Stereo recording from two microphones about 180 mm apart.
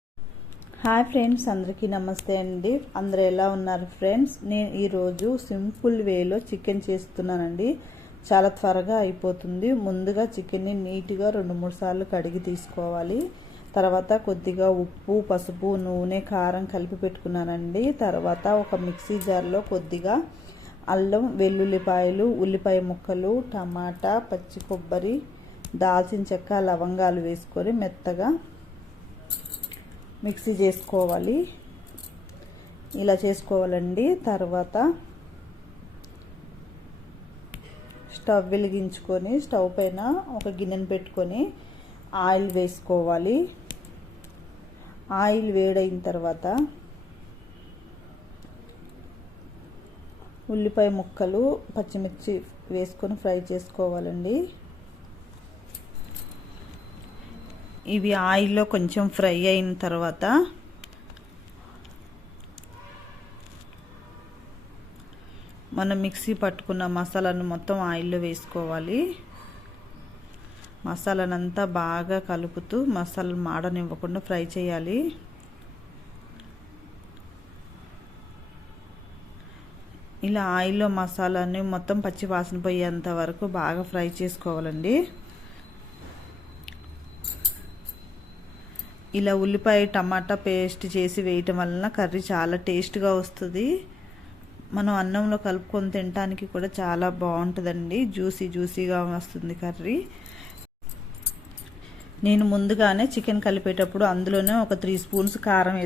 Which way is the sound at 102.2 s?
5° left (ahead or behind).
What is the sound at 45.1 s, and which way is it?
Speech, 15° left (ahead or behind).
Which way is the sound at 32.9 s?
20° left (ahead or behind).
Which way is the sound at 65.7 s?
Centre (ahead or behind).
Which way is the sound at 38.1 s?
15° left (ahead or behind).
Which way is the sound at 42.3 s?
20° left (ahead or behind).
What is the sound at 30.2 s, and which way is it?
Speech, 20° left (ahead or behind).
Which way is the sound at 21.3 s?
15° left (ahead or behind).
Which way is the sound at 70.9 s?
Centre (ahead or behind).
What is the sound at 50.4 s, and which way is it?
Speech, 15° left (ahead or behind).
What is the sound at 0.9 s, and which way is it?
A woman's voice, 10° left (ahead or behind).